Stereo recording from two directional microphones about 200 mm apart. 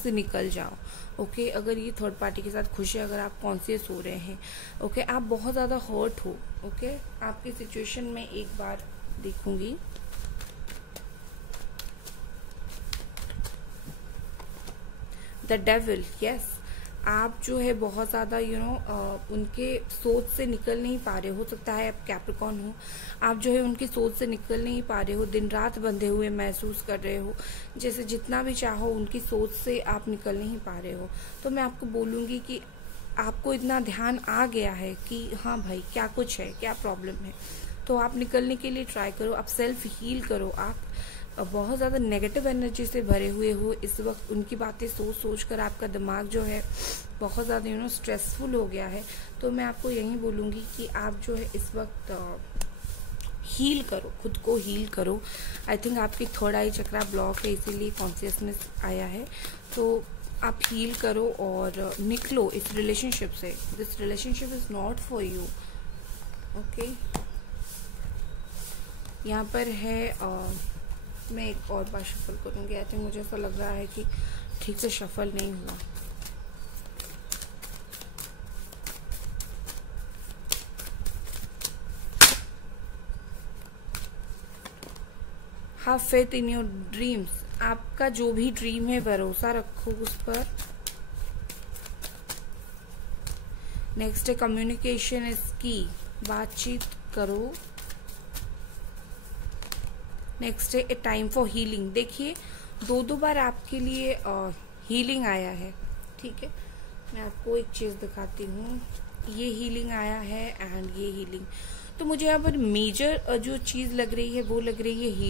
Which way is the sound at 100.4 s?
50° left (ahead or behind).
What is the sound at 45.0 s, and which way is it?
Speech, 65° left (ahead or behind).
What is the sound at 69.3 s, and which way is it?
A woman's voice, 50° left (ahead or behind).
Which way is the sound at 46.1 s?
55° left (ahead or behind).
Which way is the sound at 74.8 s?
50° left (ahead or behind).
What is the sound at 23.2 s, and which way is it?
A woman's voice, 45° left (ahead or behind).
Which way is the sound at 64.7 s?
40° left (ahead or behind).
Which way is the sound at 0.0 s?
40° left (ahead or behind).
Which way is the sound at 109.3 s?
45° left (ahead or behind).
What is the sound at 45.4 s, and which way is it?
A woman's voice, 50° left (ahead or behind).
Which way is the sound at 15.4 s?
45° left (ahead or behind).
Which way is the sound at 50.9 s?
55° left (ahead or behind).